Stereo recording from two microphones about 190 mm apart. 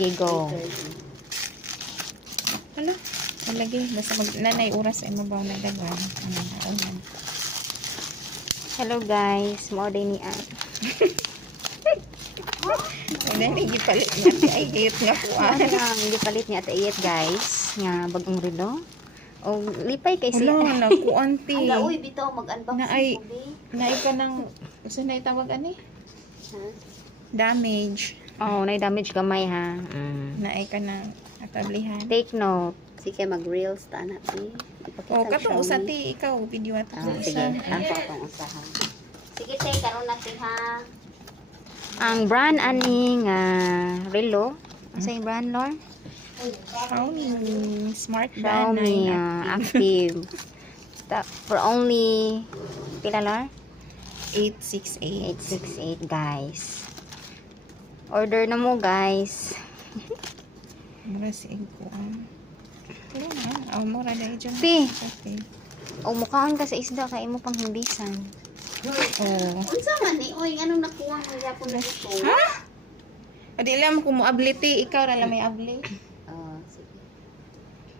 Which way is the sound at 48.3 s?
10° left (ahead or behind).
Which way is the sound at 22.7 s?
45° right (ahead or behind).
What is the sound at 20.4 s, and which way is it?
A woman's voice, 45° right (ahead or behind).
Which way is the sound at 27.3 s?
65° right (ahead or behind).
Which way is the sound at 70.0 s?
15° right (ahead or behind).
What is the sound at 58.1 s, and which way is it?
Speech, 10° left (ahead or behind).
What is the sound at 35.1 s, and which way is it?
A woman's voice, 60° right (ahead or behind).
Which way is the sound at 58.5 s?
5° left (ahead or behind).